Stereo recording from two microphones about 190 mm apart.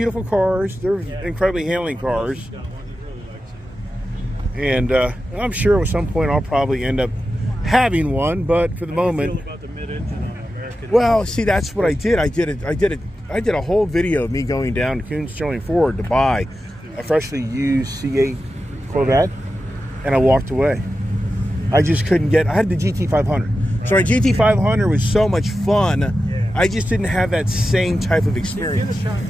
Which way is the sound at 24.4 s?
10° right (ahead or behind).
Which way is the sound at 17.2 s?
15° right (ahead or behind).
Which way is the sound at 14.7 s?
Centre (ahead or behind).